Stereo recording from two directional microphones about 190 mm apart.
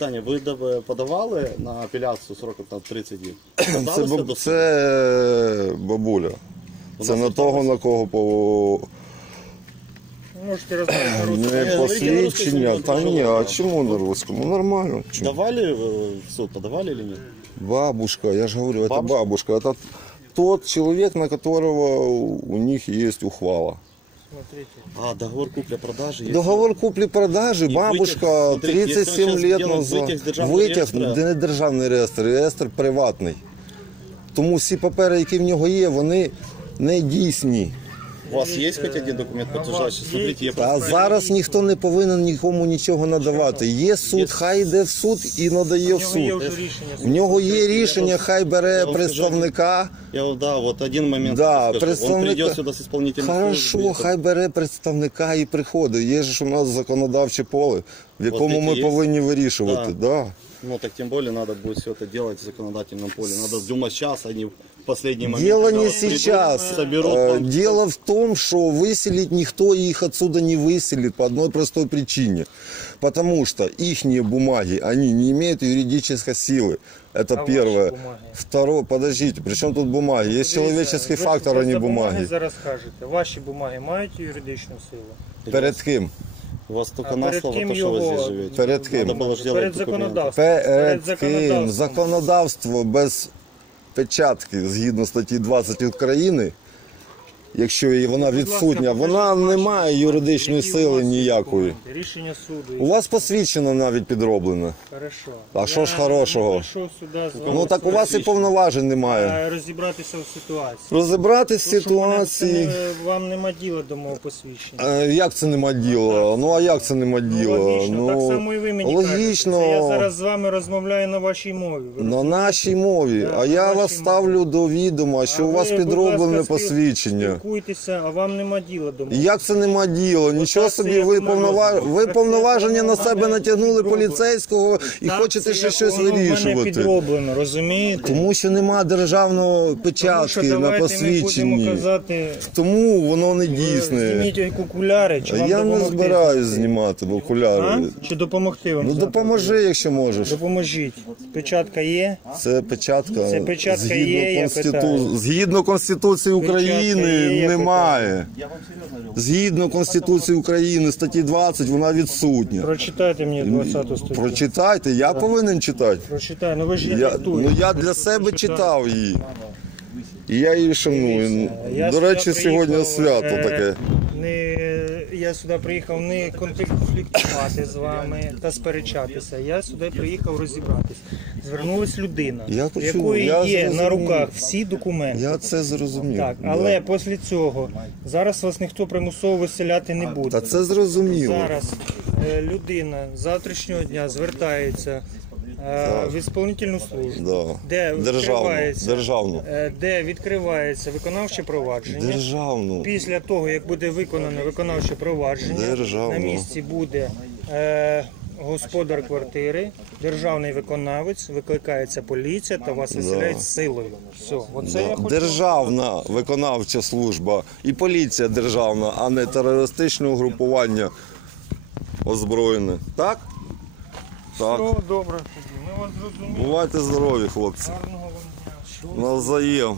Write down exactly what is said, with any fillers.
Таня, ви подавали на апеляцію сроком там тридцять днів? Це, баб... це бабуля. Це на того, на кого по... Можете не посвідчення. Та ні, а чому на русскому? Нормально. Чому? Давали в суд, подавали или нет? Бабушка, я же говорю, бабушка? Это бабушка. Это тот человек, на которого у них есть ухвала. Смотрите. А, договор купли-продажи? Договор купли-продажи, бабушка, тридцать семь лет назад. Витяг, не державний реєстр, реєстр приватний. Тому всі папери, які в нього є, вони не дійсні. У вас є хоч один документ підтверджуючий? Смотрите, я просто... А зараз ніхто не повинен нікому нічого надавати. Є суд, хай йде в суд і надає в суд. У нього є рішення, хай бере представника. Я, да, вот один момент. Да, представника... Он прийде сюди з ісполнительної служби. Хорошо, хай бере представника і приходить. Є ж у нас законодавче поле, в якому вот ми є? Повинні вирішувати. Да. Да. Ну так тем более надо будет все это делать в законодательном поле. Надо думать сейчас, а не в последний момент. Дело не сейчас. Придут, дело в том, что выселить никто их отсюда не выселит по одной простой причине. Потому что ихние бумаги, они не имеют юридической силы. Это а первое. Второе, подождите, при чем тут бумаги? Есть человеческий вы, фактор, а не бумаги. Вы зараз скажете, ваши бумаги мають юридичну силу? Перед ким? У вас тільки на слово, то, що ви здесь живете. Перед ким? Перед законодавством. Перед ким? Законодавство без печатки, згідно статті двадцять України, якщо вона відсутня, вона не має юридичної сили ніякої. Рішення суду. У вас посвідчено навіть підроблене. Хорошо. А що ж хорошого? Ну так у вас і повноважень немає. Розібратися в ситуації. Розібратися в ситуації. Вам нема діла до мого посвідчення. Як це нема діла? Ну а як це нема діла? Логічно, так само і ви мені кажете. Я зараз з вами розмовляю на вашій мові. На нашій мові. А я вас ставлю до відома, що у вас підроблене посвідчення. А вам нема діла до мене. Як це нема діла? Нічого собі, ви, повноваж... ви повноваження на себе натягнули поліцейського і так, хочете ще щось вирішувати. Воно в мене підроблено, розумієте? Тому що нема державного печатки на посвідченні. Казати... Тому воно не дійсне. Зніміть окуляри, чи вам я не збираюсь знімати в окуляри. А? Чи допомогти вам? Ну допоможи, якщо можеш. Допоможіть. Печатка є? Це печатка. Це печатка згідно є, Конститу... Згідно Конституції України. Немає. Згідно Конституції України, статті двадцять, вона відсутня. Прочитайте мені двадцяту статтю. Прочитайте, я так. повинен читати. Прочитай, ну ви ж її диктуєте. Ну я для себе Прочитай. читав її. І я її шаную. Я До речі, сьогодні свято таке. Не, я сюди приїхав не конфліктувати з вами та сперечатися. Я сюди приїхав розібратися. Звернулась людина, я у якої я є зрозумів. на руках всі документи. Я це зрозумів. Так, але да. після цього зараз вас ніхто примусово виселяти не буде. Та це зрозуміло. Зараз е, людина з завтрашнього дня звертається е, в ісполнительну службу, да. де, відкривається, Державну. Е, де відкривається виконавче провадження. Державну. Після того, як буде виконане виконавче провадження, Державну. на місці буде е, господар квартири, державний виконавець, викликається поліція та вас виселяють да. силою. Все. Оце да. я хочу... Державна виконавча служба і поліція державна, а не терористичне угрупування озброєне. Так? Так. Все добре. Ми вас зрозуміли. Бувайте здорові, хлопці. Гарного вам дня. Навзаєм.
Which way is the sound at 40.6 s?
65° right (ahead or behind).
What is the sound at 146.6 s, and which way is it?
Speech, 45° right (ahead or behind).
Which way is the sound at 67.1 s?
60° right (ahead or behind).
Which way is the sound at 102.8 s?
45° right (ahead or behind).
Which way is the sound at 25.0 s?
35° right (ahead or behind).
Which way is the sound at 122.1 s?
45° right (ahead or behind).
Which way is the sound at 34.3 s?
65° right (ahead or behind).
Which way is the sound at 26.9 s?
60° right (ahead or behind).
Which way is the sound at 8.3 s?
15° right (ahead or behind).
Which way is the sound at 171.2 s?
70° right (ahead or behind).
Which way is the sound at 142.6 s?
65° right (ahead or behind).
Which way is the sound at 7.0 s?
35° right (ahead or behind).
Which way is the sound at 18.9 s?
30° right (ahead or behind).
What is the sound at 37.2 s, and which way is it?
Speech, 40° right (ahead or behind).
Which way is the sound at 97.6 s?
55° right (ahead or behind).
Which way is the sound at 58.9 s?
60° right (ahead or behind).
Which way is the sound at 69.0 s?
60° right (ahead or behind).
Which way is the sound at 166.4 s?
25° right (ahead or behind).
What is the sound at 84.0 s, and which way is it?
Speech, 30° right (ahead or behind).